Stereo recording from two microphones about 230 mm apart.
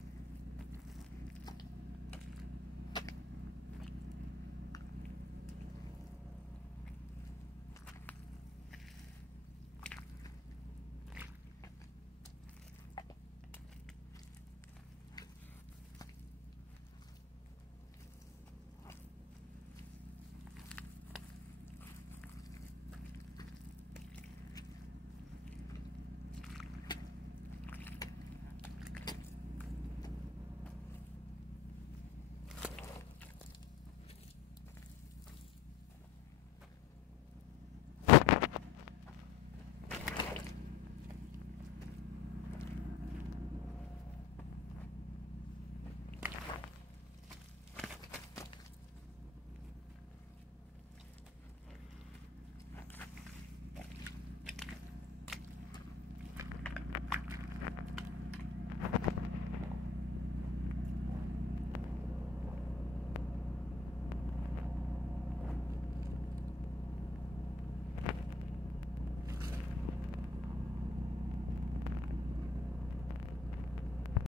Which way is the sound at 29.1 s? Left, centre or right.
Centre.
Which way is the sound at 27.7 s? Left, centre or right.
Centre.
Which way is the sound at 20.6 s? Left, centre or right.
Centre.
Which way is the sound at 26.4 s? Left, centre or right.
Centre.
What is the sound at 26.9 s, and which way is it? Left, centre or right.
Boat, centre.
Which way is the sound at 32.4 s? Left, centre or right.
Centre.